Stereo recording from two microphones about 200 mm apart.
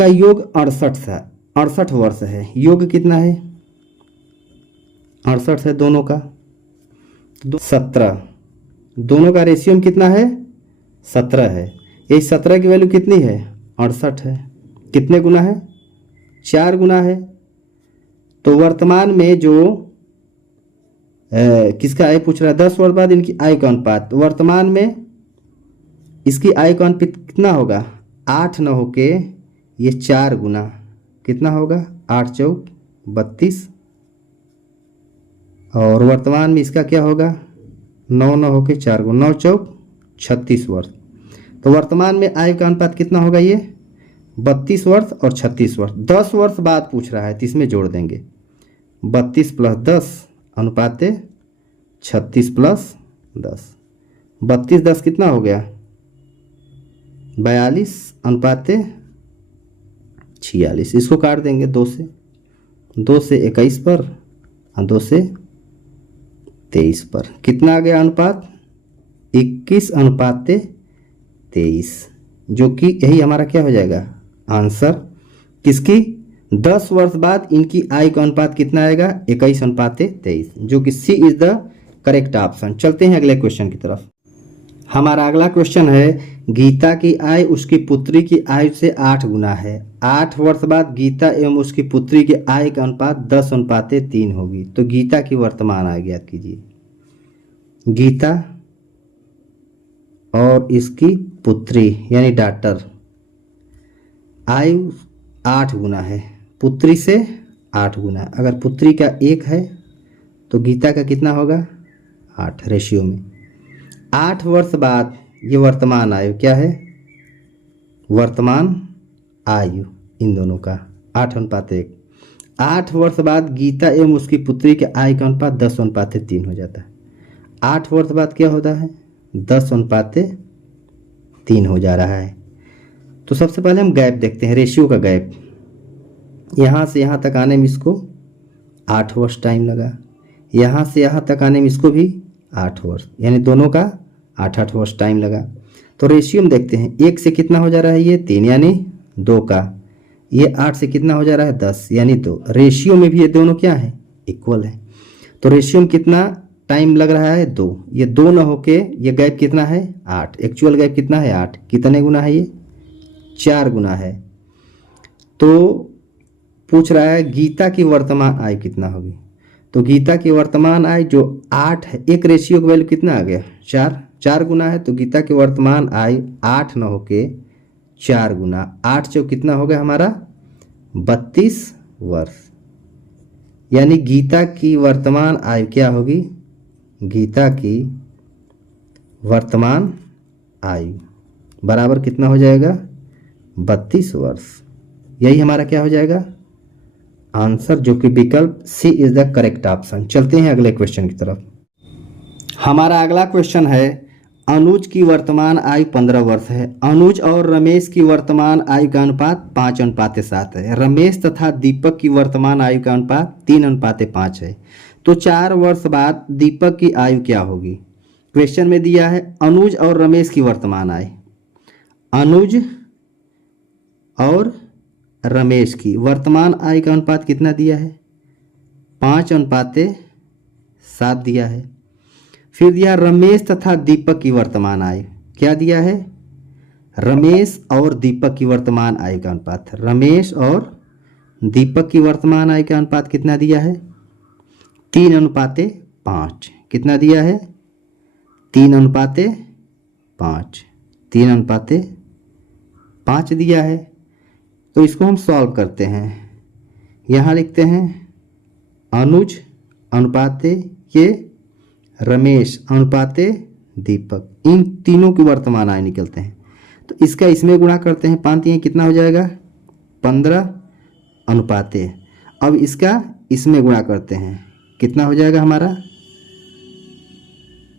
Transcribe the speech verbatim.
का योग अड़सठ था, अड़सठ वर्ष है। योग कितना है? अड़सठ है दोनों का, दो सत्रह, दोनों का रेशियो कितना है? सत्रह है। ये सत्रह की वैल्यू कितनी है? अड़सठ है। कितने गुना है? चार गुना है। तो वर्तमान में जो ए, किसका आय पूछ रहा है? दस वर्ष बाद इनकी आय का अनुपात, वर्तमान में इसकी आय का अनुपात कितना होगा? आठ न होके ये चार गुना, कितना होगा? आठ चौक बत्तीस। और वर्तमान में इसका क्या होगा? नौ न होके चार गुना, नौ चौक छत्तीस वर्ष। तो वर्तमान में आय का अनुपात कितना होगा? ये बत्तीस वर्ष और छत्तीस वर्ष। दस वर्ष बाद पूछ रहा है तो इसमें जोड़ देंगे, बत्तीस प्लस दस अनुपात छत्तीस प्लस दस, बत्तीस दस कितना हो गया? बयालीस अनुपात छियालीस। इसको काट देंगे दो से, दो से इक्कीस पर और दो से तेईस पर। कितना आ गया अनुपात? इक्कीस अनुपात तेईस, जो कि यही हमारा क्या हो जाएगा? आंसर। किसकी? दस वर्ष बाद इनकी आय का अनुपात कितना आएगा? इक्कीस अनुपात तेईस, जो कि सी इज द करेक्ट ऑप्शन। चलते हैं अगले क्वेश्चन की तरफ। हमारा अगला क्वेश्चन है, गीता की आय उसकी पुत्री की आयु से आठ गुना है। आठ वर्ष बाद गीता एवं उसकी पुत्री की आय का अनुपात दस अनुपात तीन होगी। तो गीता की वर्तमान आय ज्ञात कीजिए। गीता और इसकी पुत्री यानी डॉटर, आयु आठ गुना है, पुत्री से आठ गुना। अगर पुत्री का एक है तो गीता का कितना होगा? आठ रेशियो में। आठ वर्ष बाद ये वर्तमान आयु क्या है? वर्तमान आयु इन दोनों का आठ अनुपात एक। आठ वर्ष बाद गीता एवं उसकी पुत्री के आय का अनुपात दस अनुपात तीन हो जाता है। आठ वर्ष बाद क्या होता है? दस अनुपात तीन हो जा रहा है। तो सबसे पहले हम गैप देखते हैं, रेशियो का गैप। यहाँ से यहाँ तक आने में इसको आठ वर्ष टाइम लगा, यहाँ से यहाँ तक आने में इसको भी आठ वर्ष, यानी दोनों का आठ आठ वर्ष टाइम लगा। तो रेशियो में देखते हैं, एक से कितना हो जा रहा है? ये तीन, यानी दो का। ये आठ से कितना हो जा रहा है? दस, यानी दो। रेशियो में भी ये दोनों क्या है? इक्वल है। तो रेशियो में कितना टाइम लग रहा है? दो। ये दो न होके ये गैप कितना है? आठ। एक्चुअल गैप कितना है? आठ। कितने गुना है? ये चार गुना है। तो पूछ रहा है गीता की वर्तमान आय कितना होगी। तो गीता की वर्तमान आय जो आठ है, एक रेशियो की वैल्यू कितना आ गया? चार, चार गुना है। तो गीता की वर्तमान आय आठ न होके चार गुना, आठ चौ कितना हो गया हमारा? बत्तीस वर्ष। यानी गीता की वर्तमान आयु क्या होगी? गीता की वर्तमान आयु बराबर कितना हो जाएगा? बत्तीस वर्ष। यही हमारा क्या हो जाएगा? आंसर, जो कि विकल्प सी इज द करेक्ट ऑप्शन। चलते हैं अगले क्वेश्चन की तरफ। हमारा अगला क्वेश्चन है, अनुज की वर्तमान आयु पंद्रह वर्ष है। अनुज और रमेश की वर्तमान आयु का अनुपात पाँच अनुपात सात है। रमेश तथा दीपक की वर्तमान आयु का अनुपात तीन अनुपात पाँच है। तो चार वर्ष बाद दीपक की आयु क्या होगी? क्वेश्चन में दिया है अनुज और रमेश की वर्तमान आयु, अनुज और रमेश की वर्तमान आयु का अनुपात कितना दिया है? पाँच अनुपात सात दिया है। फिर दिया रमेश तथा दीपक की वर्तमान आयु, क्या दिया है? रमेश और दीपक की वर्तमान आयु का अनुपात। रमेश और दीपक की वर्तमान आयु का अनुपात कितना दिया है? तीन अनुपात पाँच। कितना दिया है? तीन अनुपात पाँच, तीन अनुपात पाँच दिया है। तो इसको हम सॉल्व करते हैं। यहाँ लिखते हैं अनुज अनुपात ये रमेश अनुपात दीपक, इन तीनों की वर्तमान आय निकलते हैं। तो इसका इसमें गुणा करते हैं, पाँच तीन कितना हो जाएगा? पंद्रह अनुपात। अब इसका इसमें गुणा करते हैं, कितना हो जाएगा हमारा?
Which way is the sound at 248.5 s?
50° right (ahead or behind).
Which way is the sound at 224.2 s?
50° right (ahead or behind).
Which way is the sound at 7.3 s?
40° right (ahead or behind).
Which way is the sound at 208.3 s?
45° right (ahead or behind).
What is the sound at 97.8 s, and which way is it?
Speech, 50° right (ahead or behind).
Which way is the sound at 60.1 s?
45° right (ahead or behind).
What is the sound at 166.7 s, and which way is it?
Speech, 45° right (ahead or behind).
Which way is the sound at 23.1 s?
45° right (ahead or behind).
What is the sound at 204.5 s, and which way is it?
Speech, 50° right (ahead or behind).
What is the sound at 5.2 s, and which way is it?
Speech, 45° right (ahead or behind).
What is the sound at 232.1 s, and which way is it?
Speech, 50° right (ahead or behind).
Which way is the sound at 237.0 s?
50° right (ahead or behind).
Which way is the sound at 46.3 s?
45° right (ahead or behind).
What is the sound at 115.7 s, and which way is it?
Speech, 50° right (ahead or behind).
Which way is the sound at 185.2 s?
45° right (ahead or behind).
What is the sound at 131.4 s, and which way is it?
Speech, 45° right (ahead or behind).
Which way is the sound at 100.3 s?
50° right (ahead or behind).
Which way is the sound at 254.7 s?
50° right (ahead or behind).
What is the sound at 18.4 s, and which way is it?
Speech, 45° right (ahead or behind).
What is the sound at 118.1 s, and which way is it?
Speech, 50° right (ahead or behind).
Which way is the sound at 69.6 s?
45° right (ahead or behind).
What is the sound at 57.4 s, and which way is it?
Speech, 40° right (ahead or behind).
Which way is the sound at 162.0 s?
45° right (ahead or behind).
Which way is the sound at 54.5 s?
40° right (ahead or behind).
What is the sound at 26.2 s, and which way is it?
Speech, 45° right (ahead or behind).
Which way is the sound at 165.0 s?
45° right (ahead or behind).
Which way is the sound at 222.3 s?
55° right (ahead or behind).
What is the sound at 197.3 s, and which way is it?
Speech, 45° right (ahead or behind).